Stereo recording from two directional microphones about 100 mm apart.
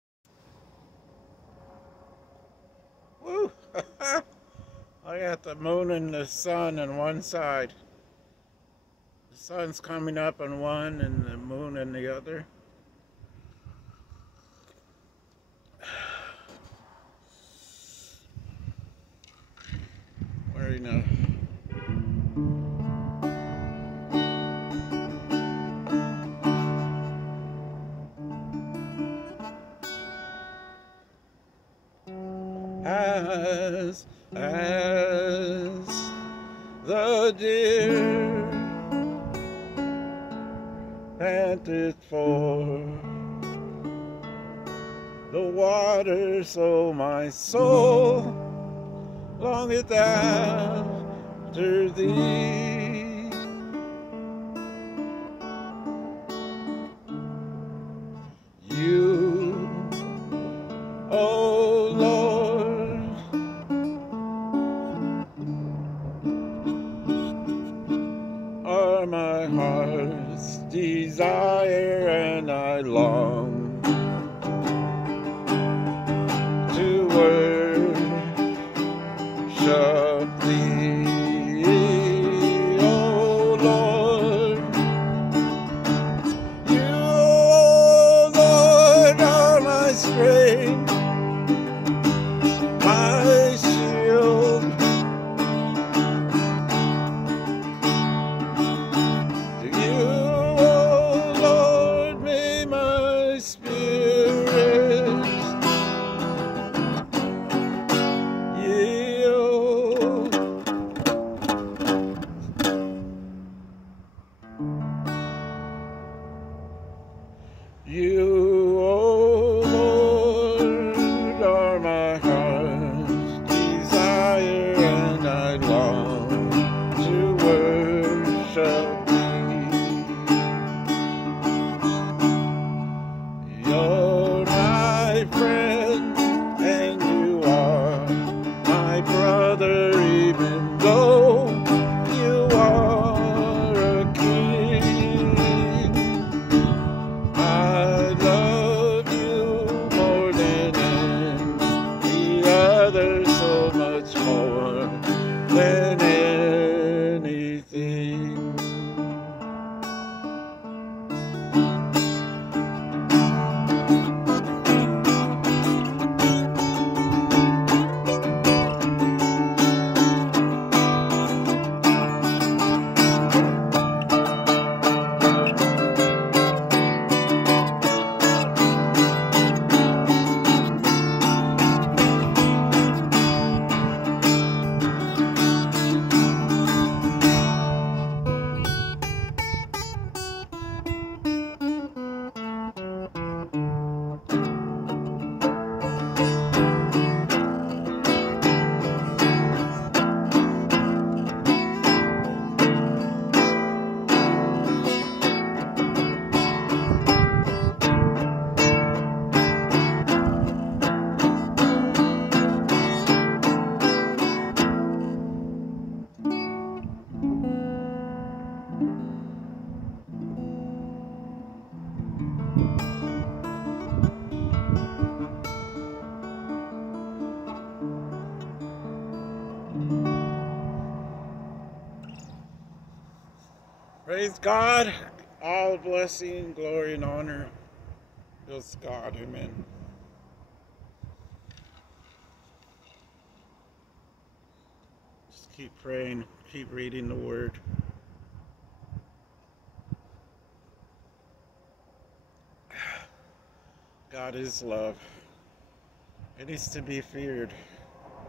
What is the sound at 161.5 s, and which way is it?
Music, 35° left (ahead or behind).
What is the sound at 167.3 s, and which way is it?
Music, 35° left (ahead or behind).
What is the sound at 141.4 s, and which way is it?
Music, 35° left (ahead or behind).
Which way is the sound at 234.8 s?
5° right (ahead or behind).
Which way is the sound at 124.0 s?
5° right (ahead or behind).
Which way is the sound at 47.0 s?
5° right (ahead or behind).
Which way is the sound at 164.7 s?
35° left (ahead or behind).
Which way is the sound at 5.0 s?
5° right (ahead or behind).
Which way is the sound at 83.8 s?
5° right (ahead or behind).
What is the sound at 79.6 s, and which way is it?
Music, 5° right (ahead or behind).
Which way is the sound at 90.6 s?
35° left (ahead or behind).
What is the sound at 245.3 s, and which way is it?
Speech, 10° right (ahead or behind).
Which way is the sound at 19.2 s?
35° left (ahead or behind).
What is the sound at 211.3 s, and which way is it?
Music, 35° left (ahead or behind).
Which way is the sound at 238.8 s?
10° left (ahead or behind).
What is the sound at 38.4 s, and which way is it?
Music, 35° left (ahead or behind).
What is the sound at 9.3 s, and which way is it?
Speech, 5° right (ahead or behind).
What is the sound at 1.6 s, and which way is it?
Vehicle, 5° right (ahead or behind).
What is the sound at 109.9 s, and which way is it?
Music, 30° left (ahead or behind).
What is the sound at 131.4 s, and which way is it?
Music, 35° left (ahead or behind).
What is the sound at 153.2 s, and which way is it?
Music, 30° left (ahead or behind).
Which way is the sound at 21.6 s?
25° left (ahead or behind).